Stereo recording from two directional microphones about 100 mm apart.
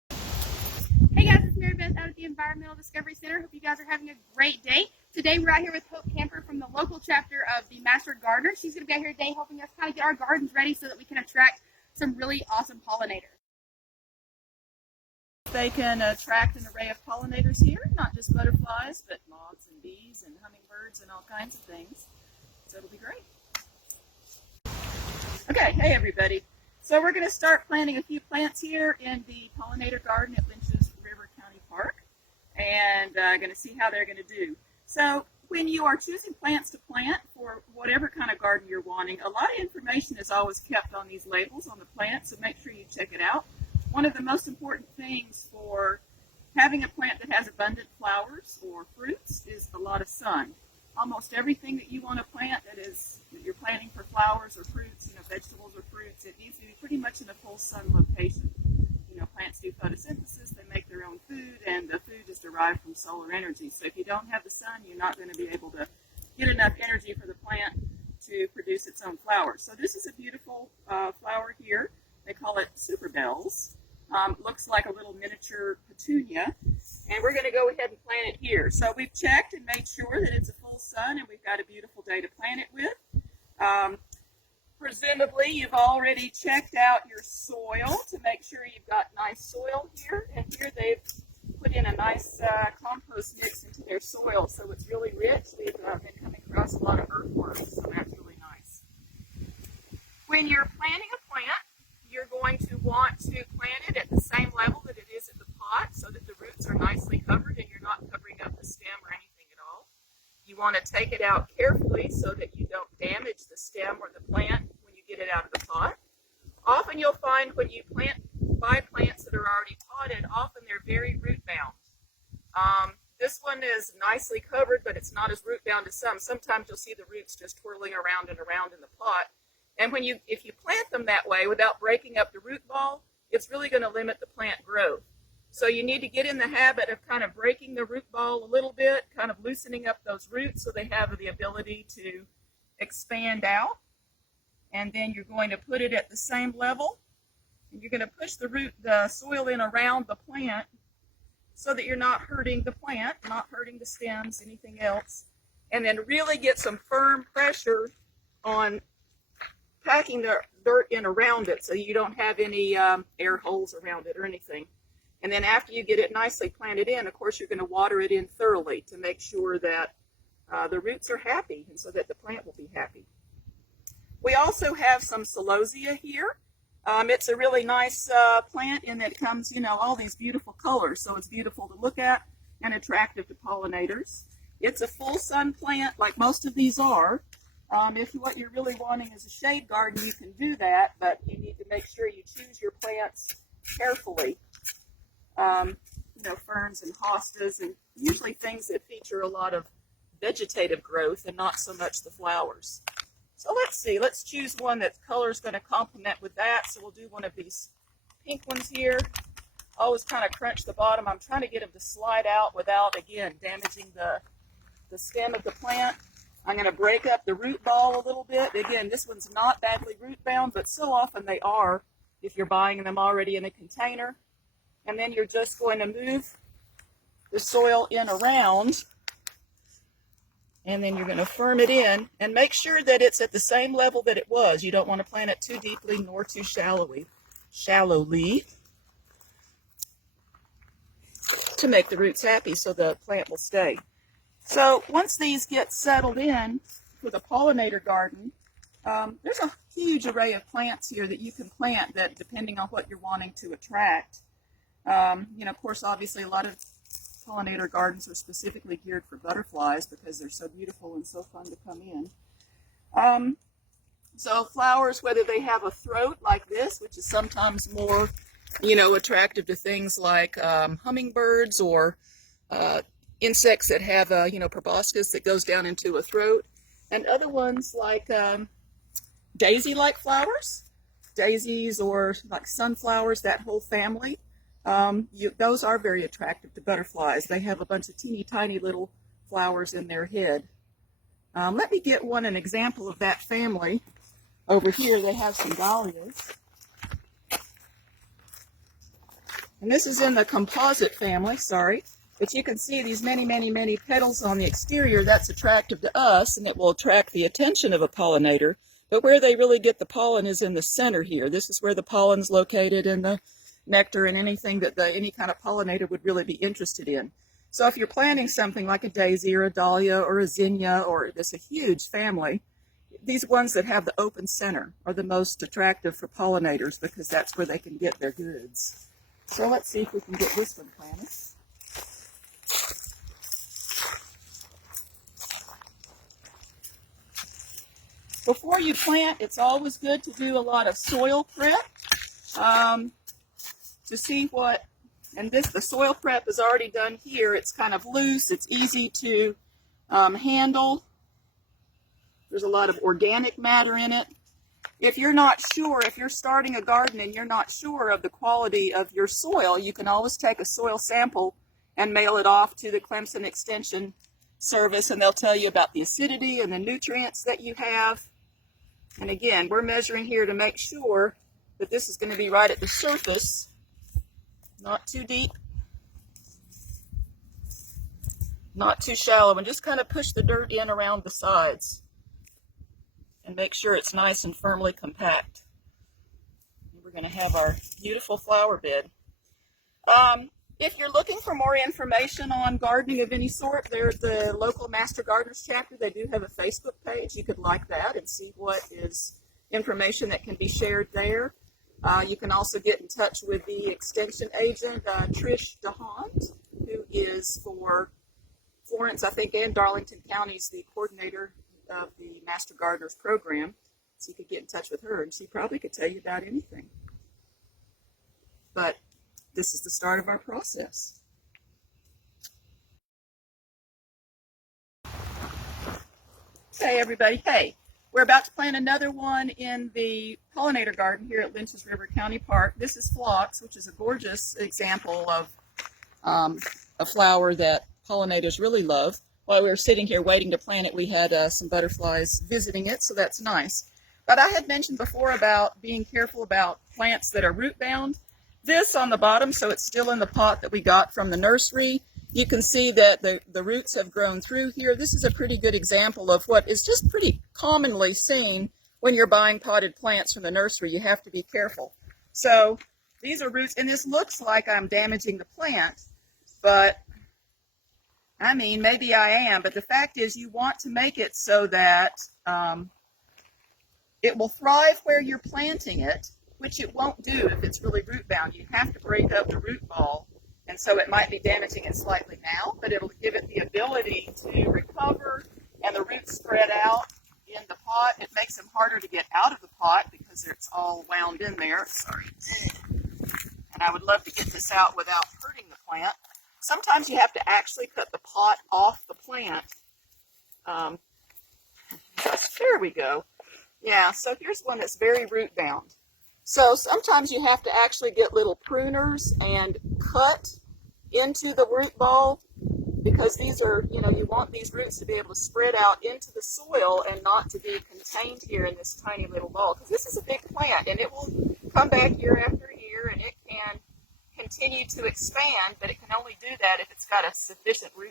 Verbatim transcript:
Hey guys, it's Mary Beth out at the Environmental Discovery Center. Hope you guys are having a great day. Today we're out here with Hope Camper from the local chapter of the Master Gardener. She's going to be out here today helping us kind of get our gardens ready so that we can attract some really awesome pollinators. They can attract an array of pollinators here, not just butterflies, but moths and bees and hummingbirds and all kinds of things. So it'll be great. Okay, hey everybody. So we're going to start planting a few plants here in the pollinator garden at Lynch's River County Park, and uh, going to see how they're going to do. So when you are choosing plants to plant for whatever kind of garden you're wanting, a lot of information is always kept on these labels on the plant, so make sure you check it out. One of the most important things for having a plant that has abundant flowers or fruits is a lot of sun. Almost everything that you want to plant that is that you're planting for flowers or fruits, you know, vegetables or fruits, it needs to be pretty much in a full sun location. You know, plants do photosynthesis, they make their own food, and the food is derived from solar energy. So if you don't have the sun, you're not going to be able to get enough energy for the plant to produce its own flowers. So this is a beautiful uh, flower here. They call it Super Bells. Um, looks like a little miniature petunia, and we're going to go ahead and plant it here. So we've checked and made sure that it's a full sun, and we've got a beautiful day to plant it with. Um, presumably, you've already checked out your soil to make sure you've got nice soil here, and here they've put in a nice uh, compost mix into their soil, so it's really rich. We've uh, been coming across a lot of earthworms, so that's really nice. When you're planting a plant, you're going to want to plant it at the same level that it is in the pot so that the roots are nicely covered and you're not covering up the stem or anything at all. You want to take it out carefully so that you don't damage the stem or the plant when you get it out of the pot. Often you'll find when you plant buy plants that are already potted, often they're very root bound. Um, this one is nicely covered, but it's not as root bound as some. Sometimes you'll see the roots just twirling around and around in the pot. And when you, if you plant them that way without breaking up the root ball, it's really going to limit the plant growth. So you need to get in the habit of kind of breaking the root ball a little bit, kind of loosening up those roots so they have the ability to expand out. And then you're going to put it at the same level. And you're going to push the root, the soil in around the plant so that you're not hurting the plant, not hurting the stems, anything else. And then really get some firm pressure on packing the dirt in around it so you don't have any um, air holes around it or anything. And then after you get it nicely planted in, of course, you're going to water it in thoroughly to make sure that uh, the roots are happy and so that the plant will be happy. We also have some celosia here. Um, it's a really nice uh, plant in that it comes, you know, all these beautiful colors. So it's beautiful to look at and attractive to pollinators. It's a full sun plant like most of these are. Um, if what you're really wanting is a shade garden, you can do that, but you need to make sure you choose your plants carefully. Um, you know, ferns and hostas, and usually things that feature a lot of vegetative growth and not so much the flowers. So let's see, let's choose one that color is going to complement with that. So we'll do one of these pink ones here. Always kind of crunch the bottom. I'm trying to get them to slide out without, again, damaging the, the stem of the plant. I'm going to break up the root ball a little bit. Again, this one's not badly root bound, but so often they are if you're buying them already in a container. And then you're just going to move the soil in around, and then you're going to firm it in and make sure that it's at the same level that it was. You don't want to plant it too deeply nor too shallowly, shallowly to make the roots happy so the plant will stay. So once these get settled in with a pollinator garden, um, there's a huge array of plants here that you can plant that depending on what you're wanting to attract. Um, you know, of course, obviously a lot of pollinator gardens are specifically geared for butterflies because they're so beautiful and so fun to come in. Um, so flowers, whether they have a throat like this, which is sometimes more, you know, attractive to things like um, hummingbirds or uh, insects that have, uh, you know, proboscis that goes down into a throat, and other ones like um, daisy-like flowers, daisies or like sunflowers, that whole family. Um, you, those are very attractive to butterflies. They have a bunch of teeny tiny little flowers in their head. Um, let me get one an example of that family. Over here they have some dahlias. And this is in the composite family, sorry. But you can see these many, many, many petals on the exterior. That's attractive to us, and it will attract the attention of a pollinator. But where they really get the pollen is in the center here. This is where the pollen's located, in the nectar and anything that the, any kind of pollinator would really be interested in. So if you're planting something like a daisy or a dahlia or a zinnia, or this a huge family, these ones that have the open center are the most attractive for pollinators because that's where they can get their goods. So let's see if we can get this one planted. Before you plant, it's always good to do a lot of soil prep um, to see what, and this, the soil prep is already done here. It's kind of loose, it's easy to um, handle. There's a lot of organic matter in it. If you're not sure, if you're starting a garden and you're not sure of the quality of your soil, you can always take a soil sample and mail it off to the Clemson Extension Service, and they'll tell you about the acidity and the nutrients that you have. And again, we're measuring here to make sure that this is going to be right at the surface, not too deep, not too shallow, and just kind of push the dirt in around the sides and make sure it's nice and firmly compact. We're going to have our beautiful flower bed. Um, if you're looking for more information on gardening of any sort, there's the local Master Gardeners chapter. They do have a Facebook page. You could like that and see what is information that can be shared there. Uh, you can also get in touch with the extension agent, uh, Trish DeHaan, who is for Florence, I think, and Darlington counties, the coordinator of the Master Gardeners program. So you could get in touch with her, and she probably could tell you about anything. But this is the start of our process. Hey everybody, hey. We're about to plant another one in the pollinator garden here at Lynches River County Park. This is phlox, which is a gorgeous example of um, a flower that pollinators really love. While we were sitting here waiting to plant it, we had uh, some butterflies visiting it, so that's nice. But I had mentioned before about being careful about plants that are root bound. This on the bottom, so it's still in the pot that we got from the nursery. You can see that the, the roots have grown through here. This is a pretty good example of what is just pretty commonly seen when you're buying potted plants from the nursery. You have to be careful. So these are roots, and this looks like I'm damaging the plant, but I mean, maybe I am, but the fact is you want to make it so that um, it will thrive where you're planting it, which it won't do if it's really root bound. You have to break up the root ball, and so it might be damaging it slightly now, but it'll give it the ability to recover, and the roots spread out in the pot. It makes them harder to get out of the pot because it's all wound in there. Sorry. And I would love to get this out without hurting the plant. Sometimes you have to actually cut the pot off the plant. Um, there we go. Yeah, so here's one that's very root bound. So sometimes you have to actually get little pruners and cut into the root ball, because these are, you know, you want these roots to be able to spread out into the soil and not to be contained here in this tiny little ball, because this is a big plant and it will come back year after year and it can continue to expand, but it can only do that if it's got a sufficient root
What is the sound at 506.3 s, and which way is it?
A woman's voice, 40° right (ahead or behind).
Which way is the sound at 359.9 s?
35° right (ahead or behind).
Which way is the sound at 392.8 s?
20° right (ahead or behind).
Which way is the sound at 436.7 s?
60° right (ahead or behind).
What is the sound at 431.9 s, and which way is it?
Speech, 15° right (ahead or behind).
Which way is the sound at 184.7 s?
Centre (ahead or behind).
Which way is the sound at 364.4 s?
90° right.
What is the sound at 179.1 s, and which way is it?
Speech, 30° right (ahead or behind).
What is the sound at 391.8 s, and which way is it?
Speech, centre (ahead or behind).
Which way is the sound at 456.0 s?
50° right (ahead or behind).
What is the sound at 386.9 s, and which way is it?
Speech, 90° right.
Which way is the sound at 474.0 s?
30° right (ahead or behind).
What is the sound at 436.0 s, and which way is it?
Speech, 45° right (ahead or behind).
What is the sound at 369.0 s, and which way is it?
A woman's voice, 25° right (ahead or behind).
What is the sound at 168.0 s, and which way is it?
Speech, 10° right (ahead or behind).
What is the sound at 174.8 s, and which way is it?
Speech, 15° right (ahead or behind).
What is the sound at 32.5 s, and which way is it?
Speech, 20° right (ahead or behind).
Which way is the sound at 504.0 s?
25° right (ahead or behind).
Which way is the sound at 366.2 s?
35° right (ahead or behind).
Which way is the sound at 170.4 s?
15° right (ahead or behind).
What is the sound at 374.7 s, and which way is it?
Speech, 40° right (ahead or behind).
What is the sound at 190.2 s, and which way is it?
Speech, 30° right (ahead or behind).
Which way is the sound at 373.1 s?
60° right (ahead or behind).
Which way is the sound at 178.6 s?
15° right (ahead or behind).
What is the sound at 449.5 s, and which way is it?
Speech, 30° right (ahead or behind).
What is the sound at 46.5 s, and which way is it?
A woman's voice, 15° right (ahead or behind).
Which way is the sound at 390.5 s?
45° right (ahead or behind).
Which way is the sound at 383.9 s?
70° right (ahead or behind).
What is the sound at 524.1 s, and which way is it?
A woman's voice, 30° right (ahead or behind).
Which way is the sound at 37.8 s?
20° right (ahead or behind).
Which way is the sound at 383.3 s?
85° right.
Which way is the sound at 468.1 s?
30° right (ahead or behind).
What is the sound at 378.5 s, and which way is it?
Speech, 45° right (ahead or behind).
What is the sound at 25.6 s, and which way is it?
A woman's voice, 20° right (ahead or behind).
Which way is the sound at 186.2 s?
50° right (ahead or behind).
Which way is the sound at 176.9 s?
Centre (ahead or behind).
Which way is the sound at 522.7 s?
35° right (ahead or behind).